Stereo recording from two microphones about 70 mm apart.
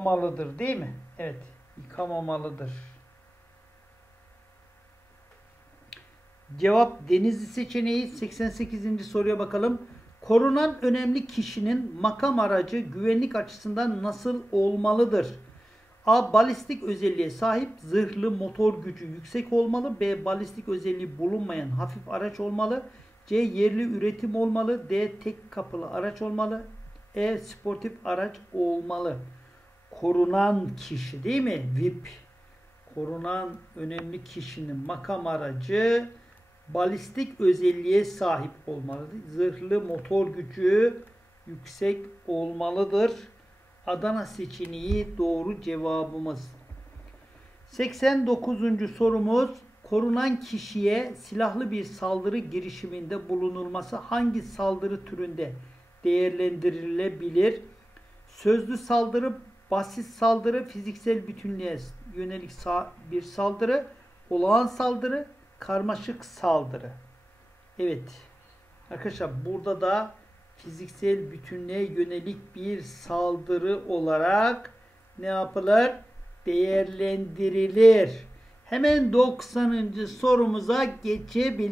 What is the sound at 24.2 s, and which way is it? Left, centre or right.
Speech, centre.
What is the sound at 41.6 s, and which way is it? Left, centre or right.
Speech, centre.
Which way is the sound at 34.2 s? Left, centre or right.
Centre.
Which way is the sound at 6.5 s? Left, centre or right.
Centre.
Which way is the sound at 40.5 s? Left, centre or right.
Centre.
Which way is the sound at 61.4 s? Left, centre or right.
Centre.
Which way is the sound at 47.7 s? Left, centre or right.
Centre.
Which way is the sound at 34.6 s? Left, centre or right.
Centre.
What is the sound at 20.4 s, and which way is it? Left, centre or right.
Speech, centre.